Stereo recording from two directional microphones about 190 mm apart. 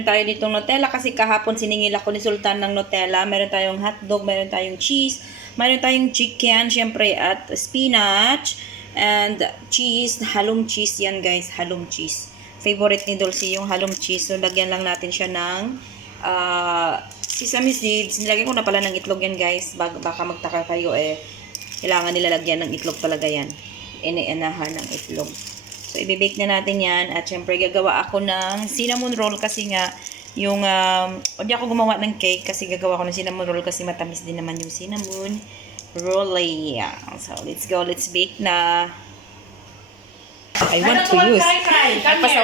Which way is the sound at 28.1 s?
Centre (ahead or behind).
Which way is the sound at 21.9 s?
15° right (ahead or behind).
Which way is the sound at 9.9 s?
15° right (ahead or behind).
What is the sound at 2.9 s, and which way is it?
A woman's voice, 10° right (ahead or behind).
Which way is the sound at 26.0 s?
20° right (ahead or behind).